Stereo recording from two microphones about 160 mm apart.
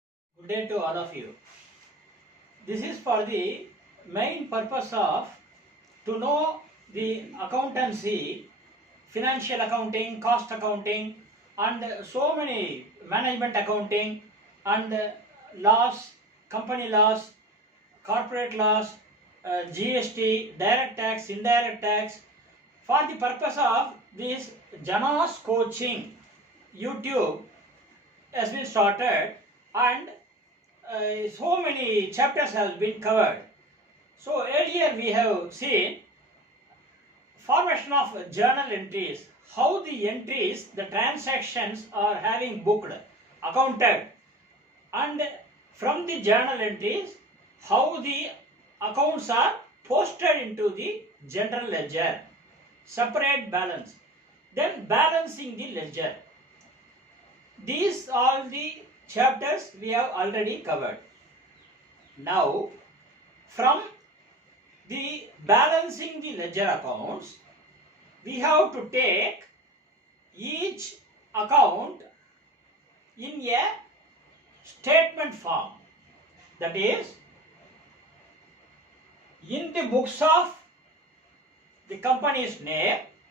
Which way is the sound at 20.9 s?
15° right (ahead or behind).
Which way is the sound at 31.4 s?
15° right (ahead or behind).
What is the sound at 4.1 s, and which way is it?
Speech, 15° right (ahead or behind).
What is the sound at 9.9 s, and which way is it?
Speech, 15° right (ahead or behind).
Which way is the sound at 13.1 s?
20° right (ahead or behind).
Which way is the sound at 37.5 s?
15° right (ahead or behind).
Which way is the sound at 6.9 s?
15° right (ahead or behind).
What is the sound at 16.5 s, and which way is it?
Speech, 15° right (ahead or behind).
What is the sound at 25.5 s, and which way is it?
Speech, 10° right (ahead or behind).